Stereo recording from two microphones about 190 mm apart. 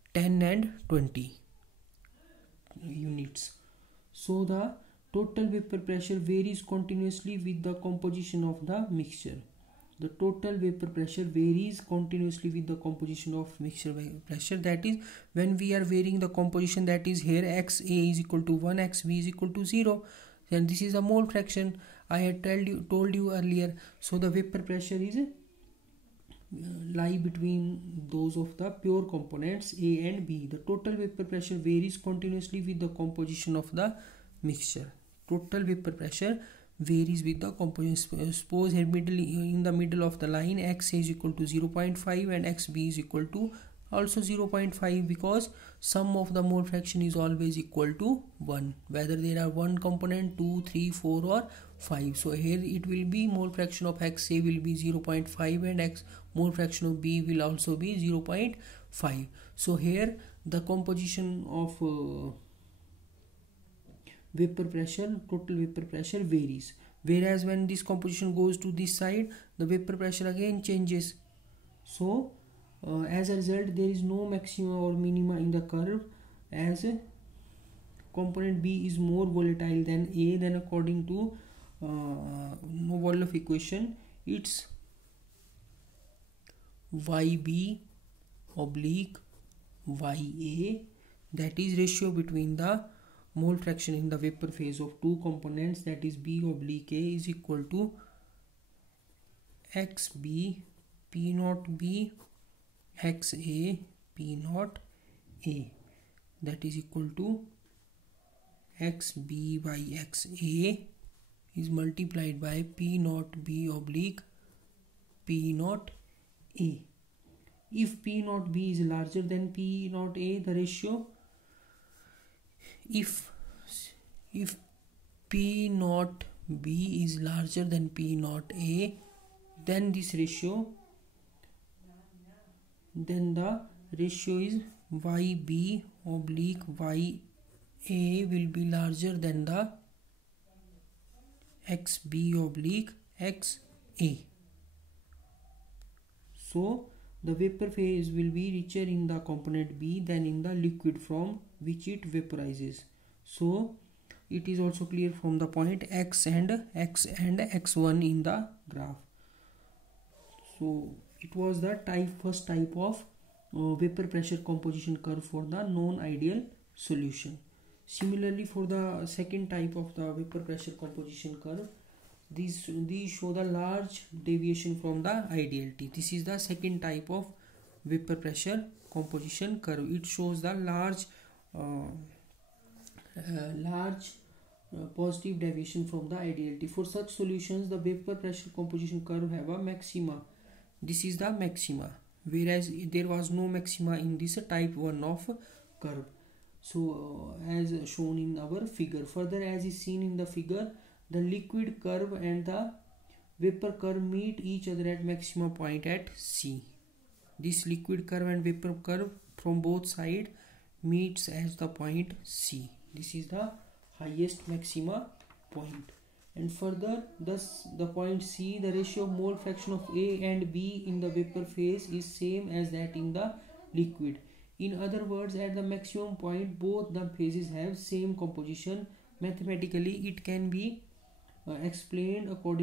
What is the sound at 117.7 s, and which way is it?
Speech, 40° right (ahead or behind).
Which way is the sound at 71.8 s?
40° right (ahead or behind).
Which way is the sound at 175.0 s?
50° right (ahead or behind).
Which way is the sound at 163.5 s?
40° right (ahead or behind).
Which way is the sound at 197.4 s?
35° right (ahead or behind).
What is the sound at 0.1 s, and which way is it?
Speech, 55° right (ahead or behind).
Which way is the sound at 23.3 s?
50° right (ahead or behind).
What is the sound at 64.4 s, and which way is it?
Speech, 40° right (ahead or behind).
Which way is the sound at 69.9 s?
50° right (ahead or behind).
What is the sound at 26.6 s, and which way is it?
Speech, 40° right (ahead or behind).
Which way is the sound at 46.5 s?
50° right (ahead or behind).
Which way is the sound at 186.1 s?
40° right (ahead or behind).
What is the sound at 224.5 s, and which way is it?
Speech, 40° right (ahead or behind).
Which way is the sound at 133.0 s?
40° right (ahead or behind).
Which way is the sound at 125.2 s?
45° right (ahead or behind).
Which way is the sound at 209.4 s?
45° right (ahead or behind).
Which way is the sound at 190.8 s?
45° right (ahead or behind).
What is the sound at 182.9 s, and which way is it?
Speech, 55° right (ahead or behind).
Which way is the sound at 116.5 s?
45° right (ahead or behind).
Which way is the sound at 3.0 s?
45° right (ahead or behind).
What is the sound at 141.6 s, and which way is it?
Speech, 50° right (ahead or behind).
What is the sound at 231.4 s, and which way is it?
Speech, 30° right (ahead or behind).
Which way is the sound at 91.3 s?
50° right (ahead or behind).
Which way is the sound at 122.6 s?
55° right (ahead or behind).